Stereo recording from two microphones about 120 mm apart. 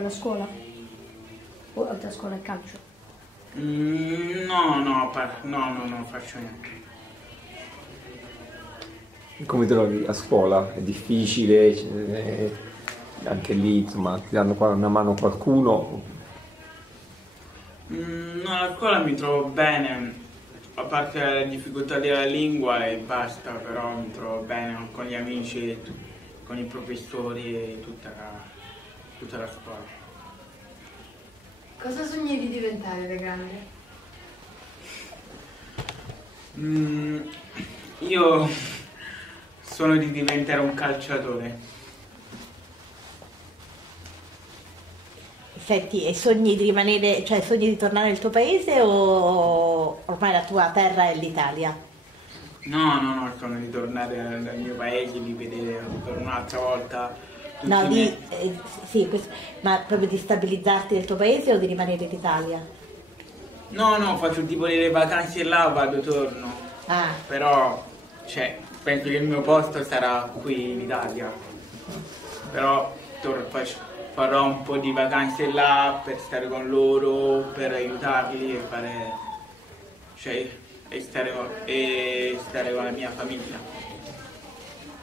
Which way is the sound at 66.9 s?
40° right (ahead or behind).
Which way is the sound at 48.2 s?
55° right (ahead or behind).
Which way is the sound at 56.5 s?
10° right (ahead or behind).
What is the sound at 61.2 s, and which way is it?
A woman's voice, 40° right (ahead or behind).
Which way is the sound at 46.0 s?
40° right (ahead or behind).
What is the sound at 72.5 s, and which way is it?
A man's voice, 5° right (ahead or behind).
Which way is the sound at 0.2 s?
5° left (ahead or behind).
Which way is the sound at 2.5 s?
15° left (ahead or behind).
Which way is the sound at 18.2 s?
Centre (ahead or behind).